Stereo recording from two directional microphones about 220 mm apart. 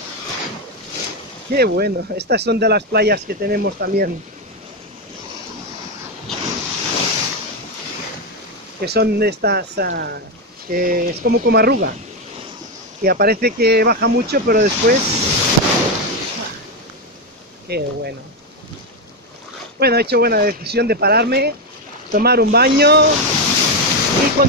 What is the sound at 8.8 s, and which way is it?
Speech, 50° right (ahead or behind).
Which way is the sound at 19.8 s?
45° right (ahead or behind).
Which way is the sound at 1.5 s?
45° right (ahead or behind).